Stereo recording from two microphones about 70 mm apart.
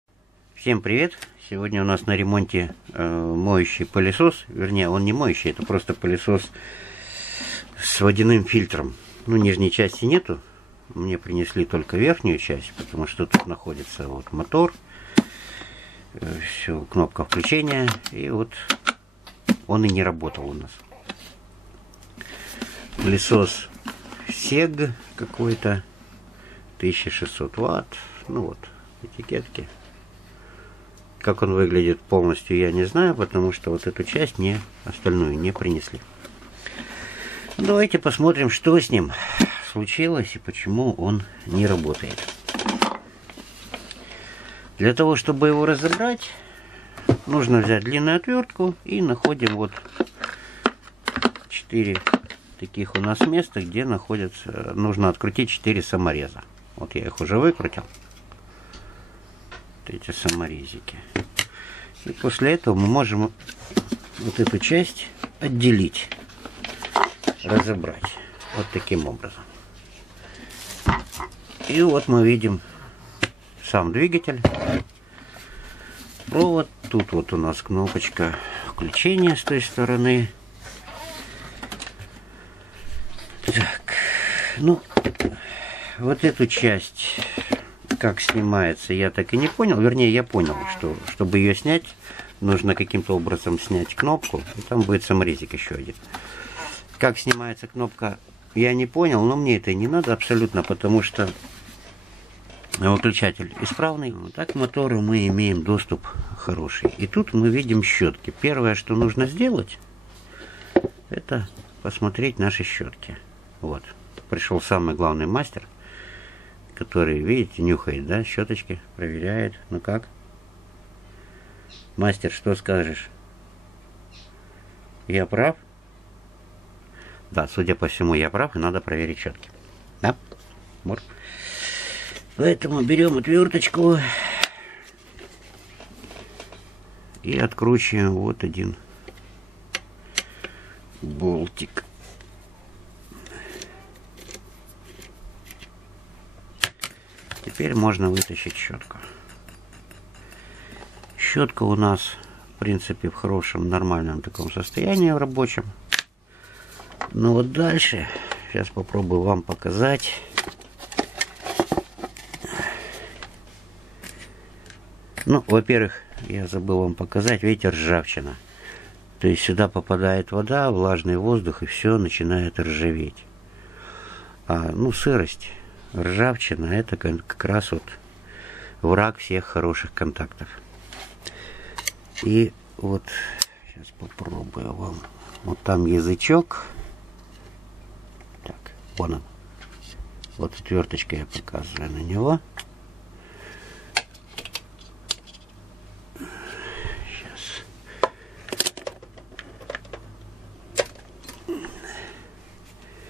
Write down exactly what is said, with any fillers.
Всем привет! Сегодня у нас на ремонте э, моющий пылесос. Вернее, он не моющий, это просто пылесос с водяным фильтром. Ну, нижней части нету. Мне принесли только верхнюю часть, потому что тут находится вот мотор. Э, все, кнопка включения. И вот он и не работал у нас. Пылесос Сег какой-то. тысяча шестьсот ватт. Ну вот, этикетки. Как он выглядит полностью, я не знаю, потому что вот эту часть, не остальную, не принесли. Давайте посмотрим, что с ним случилось и почему он не работает. Для того, чтобы его разобрать, нужно взять длинную отвертку и находим вот четыре таких у нас места, где находятся, нужно открутить четыре самореза. Вот я их уже выкрутил. Эти саморезики. И после этого мы можем вот эту часть отделить, разобрать вот таким образом. И вот мы видим сам двигатель, провод. Тут вот у нас кнопочка включения с той стороны. Так, ну вот эту часть, как снимается, я так и не понял. Вернее, я понял, что чтобы ее снять, нужно каким-то образом снять кнопку. И там будет саморезик еще один. Как снимается кнопка, я не понял, но мне это и не надо абсолютно, потому что выключатель исправный. Вот так к мотору мы имеем доступ хороший. И тут мы видим щетки. Первое, что нужно сделать, это посмотреть наши щетки. Вот. Пришел самый главный мастер, который, видите, нюхает, да, щеточки, проверяет. Ну как? Мастер, что скажешь? Я прав? Да, судя по всему, я прав, и надо проверить щетки. Да? Вот. Поэтому берем отверточку и откручиваем вот один болтик. Теперь можно вытащить щетку. Щетка у нас, в принципе, в хорошем, нормальном таком состоянии, в рабочем. Но вот дальше, сейчас попробую вам показать. Ну, во-первых, я забыл вам показать, видите, ржавчина. То есть сюда попадает вода, влажный воздух, и все начинает ржаветь. А, ну, сырость. Ржавчина — это как раз вот враг всех хороших контактов. И вот сейчас попробую вам. Вот там язычок. Так, вон он. Вот отверточкой я показываю на него. Сейчас.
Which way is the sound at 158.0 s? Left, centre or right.
Right.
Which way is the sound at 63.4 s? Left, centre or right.
Centre.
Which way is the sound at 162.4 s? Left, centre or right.
Right.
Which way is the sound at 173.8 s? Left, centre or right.
Right.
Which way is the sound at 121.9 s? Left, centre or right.
Right.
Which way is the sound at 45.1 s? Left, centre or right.
Right.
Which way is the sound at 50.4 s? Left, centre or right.
Right.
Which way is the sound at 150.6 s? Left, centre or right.
Right.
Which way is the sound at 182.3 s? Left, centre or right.
Right.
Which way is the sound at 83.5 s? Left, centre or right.
Right.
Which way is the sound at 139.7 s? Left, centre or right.
Centre.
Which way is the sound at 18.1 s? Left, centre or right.
Right.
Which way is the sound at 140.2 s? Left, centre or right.
Centre.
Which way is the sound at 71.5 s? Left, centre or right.
Right.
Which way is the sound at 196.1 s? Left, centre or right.
Right.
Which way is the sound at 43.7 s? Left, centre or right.
Right.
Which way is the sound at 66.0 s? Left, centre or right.
Centre.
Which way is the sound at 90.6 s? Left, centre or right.
Right.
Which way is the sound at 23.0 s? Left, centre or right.
Right.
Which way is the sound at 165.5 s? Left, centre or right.
Right.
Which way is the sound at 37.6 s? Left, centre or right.
Right.